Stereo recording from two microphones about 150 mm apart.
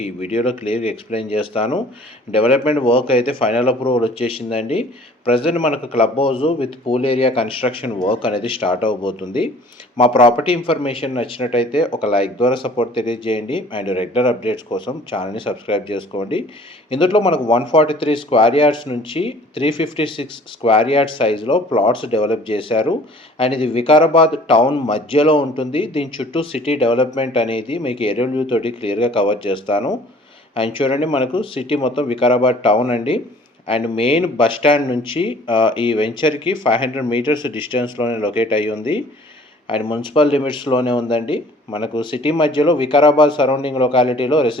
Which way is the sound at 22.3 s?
35° left (ahead or behind).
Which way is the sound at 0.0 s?
40° left (ahead or behind).